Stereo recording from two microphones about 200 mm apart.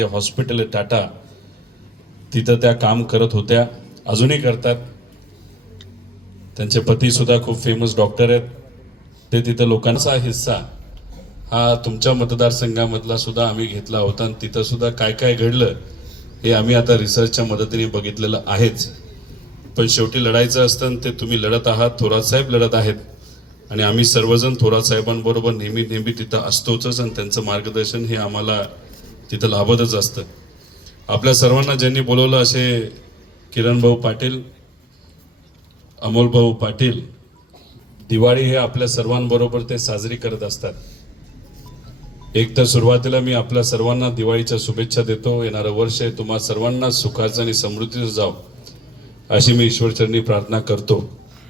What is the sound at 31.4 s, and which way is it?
Speech, 50° right (ahead or behind).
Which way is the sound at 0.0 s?
50° right (ahead or behind).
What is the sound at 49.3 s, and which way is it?
Speech, 50° right (ahead or behind).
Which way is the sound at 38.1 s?
50° right (ahead or behind).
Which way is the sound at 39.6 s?
50° right (ahead or behind).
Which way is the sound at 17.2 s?
50° right (ahead or behind).